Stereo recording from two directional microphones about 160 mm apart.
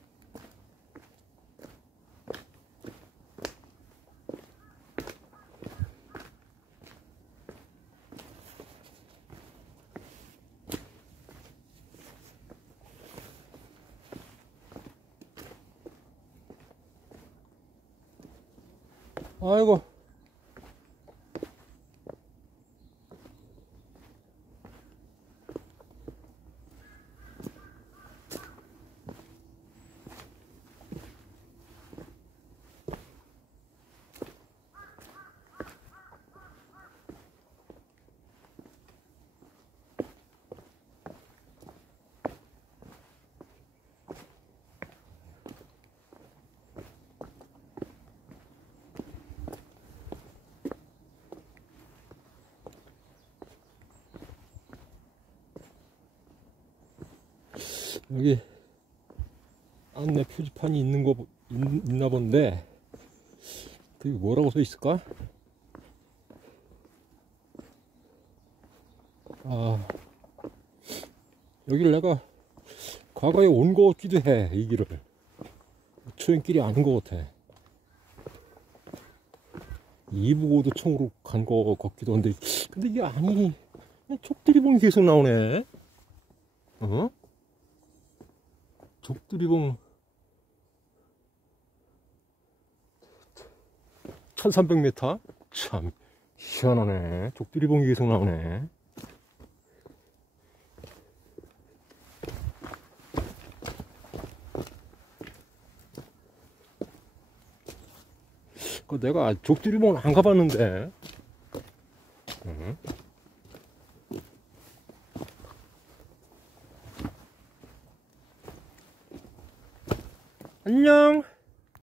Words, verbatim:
아이고. 여기 안내 표지판이 있는 거 있, 있나 본데 되게 뭐라고 써 있을까? 아, 여기를 내가 과거에 온 거 같기도 해. 이 길을 초행길이 아닌 거 같아. 이북오도 청으로 간 거 같기도 한데, 근데 이게 아니, 그냥 족두리봉이 계속 나오네. 어? 족두리봉 천삼백 미터? 참 희한하네. 족두리봉이 계속 나오네. 그 내가 족두리봉은 안 가봤는데. 응? 안녕.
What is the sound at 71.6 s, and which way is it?
Speech, 35° right (ahead or behind).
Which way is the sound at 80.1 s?
35° right (ahead or behind).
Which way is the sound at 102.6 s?
25° left (ahead or behind).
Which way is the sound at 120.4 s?
5° left (ahead or behind).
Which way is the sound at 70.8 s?
35° right (ahead or behind).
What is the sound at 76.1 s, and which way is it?
Speech, 40° right (ahead or behind).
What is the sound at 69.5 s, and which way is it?
Speech, 35° right (ahead or behind).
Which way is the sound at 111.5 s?
25° left (ahead or behind).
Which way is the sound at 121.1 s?
10° right (ahead or behind).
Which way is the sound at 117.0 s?
Centre (ahead or behind).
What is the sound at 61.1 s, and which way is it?
Speech, 45° right (ahead or behind).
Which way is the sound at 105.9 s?
25° left (ahead or behind).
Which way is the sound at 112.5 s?
Centre (ahead or behind).